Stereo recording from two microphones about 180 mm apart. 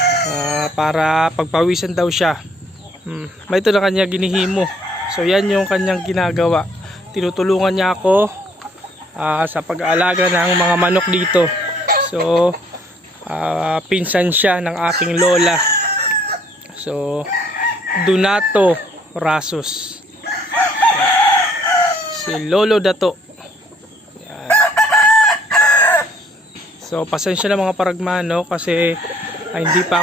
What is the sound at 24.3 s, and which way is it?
Chicken, 5° left (ahead or behind).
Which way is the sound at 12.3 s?
5° right (ahead or behind).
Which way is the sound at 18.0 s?
5° right (ahead or behind).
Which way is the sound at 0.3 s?
Centre (ahead or behind).